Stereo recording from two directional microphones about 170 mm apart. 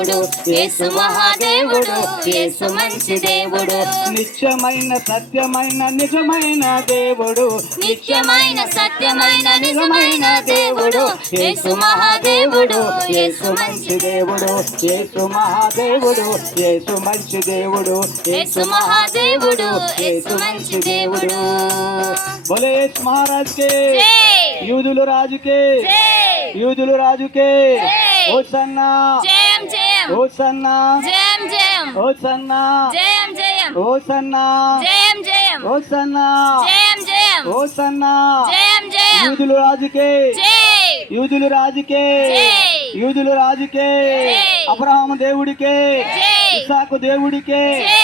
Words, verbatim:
యేసు మహాదేవుడు, యేసు మంచి దేవుడు, నిత్యమైన సత్యమైన నిజమైన దేవుడు, నిత్యమైన సత్యమైన నిజమైన దేవుడు, యేసు మహాదేవుడు, యేసు మంచి దేవుడు, యేసు మహాదేవుడు, యేసు మంచి దేవుడు, యేసు మహాదేవుడు, యేసు మంచి దేవుడు. బోలే యేసు మహారాజ్ కే, యూదుల రాజుకే, యూదుల రాజుకే hosanna, hosanna, hosanna, hosanna, hosanna, hosanna, యూదుల రాజుకే, యూదుల రాజుకే, యూదుల రాజుకే, అబ్రహాము దేవుడికే, ఇస్సాకు దేవుడికే.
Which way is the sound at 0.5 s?
5° right (ahead or behind).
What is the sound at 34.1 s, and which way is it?
Speech, 45° left (ahead or behind).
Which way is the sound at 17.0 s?
40° left (ahead or behind).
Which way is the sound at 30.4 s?
45° left (ahead or behind).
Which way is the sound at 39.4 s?
45° left (ahead or behind).